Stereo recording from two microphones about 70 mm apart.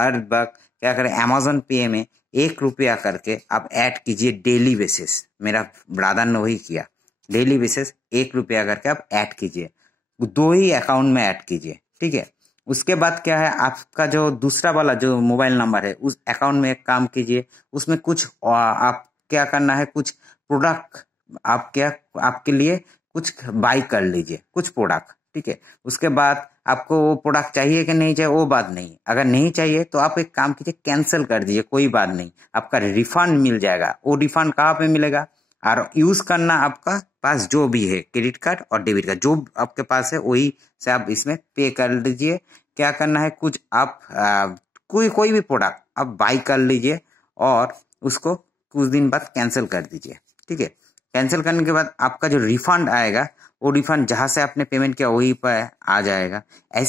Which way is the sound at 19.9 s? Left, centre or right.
Centre.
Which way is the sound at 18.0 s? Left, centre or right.
Centre.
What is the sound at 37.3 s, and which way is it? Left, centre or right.
Speech, left.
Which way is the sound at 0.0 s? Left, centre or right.
Left.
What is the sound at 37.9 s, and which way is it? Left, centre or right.
Speech, left.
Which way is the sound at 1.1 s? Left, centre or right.
Left.